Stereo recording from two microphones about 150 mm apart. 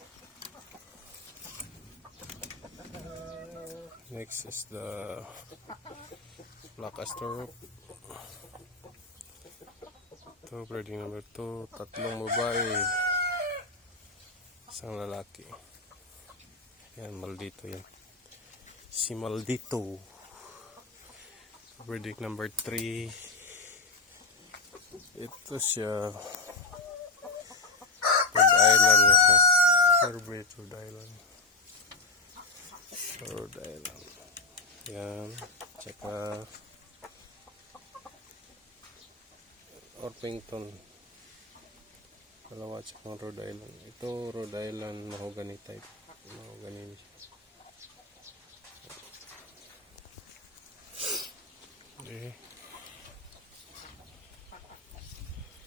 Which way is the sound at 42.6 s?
30° right (ahead or behind).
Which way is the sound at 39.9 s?
30° right (ahead or behind).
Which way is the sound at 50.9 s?
40° right (ahead or behind).